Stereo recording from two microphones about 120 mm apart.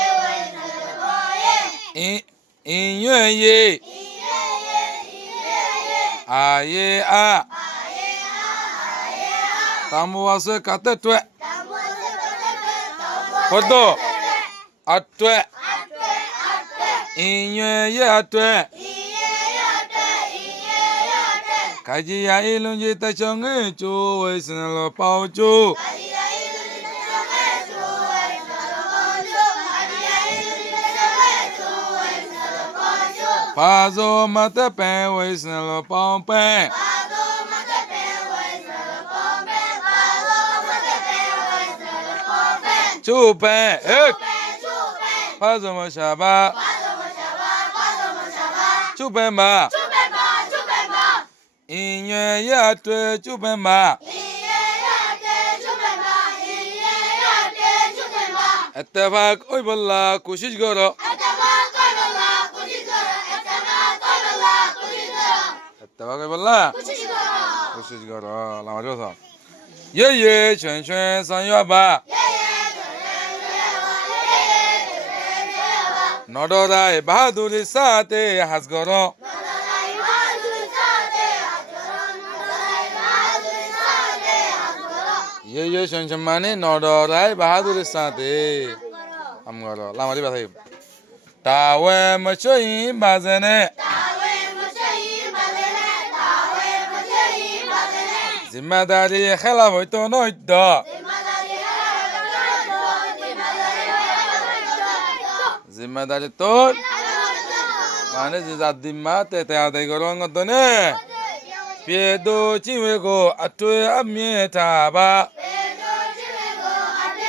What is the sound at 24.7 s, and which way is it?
Speech, 25° left (ahead or behind).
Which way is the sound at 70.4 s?
15° left (ahead or behind).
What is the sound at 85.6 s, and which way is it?
Speech, 45° left (ahead or behind).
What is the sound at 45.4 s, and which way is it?
Speech, 5° left (ahead or behind).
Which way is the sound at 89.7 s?
30° left (ahead or behind).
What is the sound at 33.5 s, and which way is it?
Mantra, 30° left (ahead or behind).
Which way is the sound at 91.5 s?
25° left (ahead or behind).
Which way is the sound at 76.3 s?
30° left (ahead or behind).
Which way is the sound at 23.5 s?
45° left (ahead or behind).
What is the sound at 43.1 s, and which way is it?
Speech, 20° left (ahead or behind).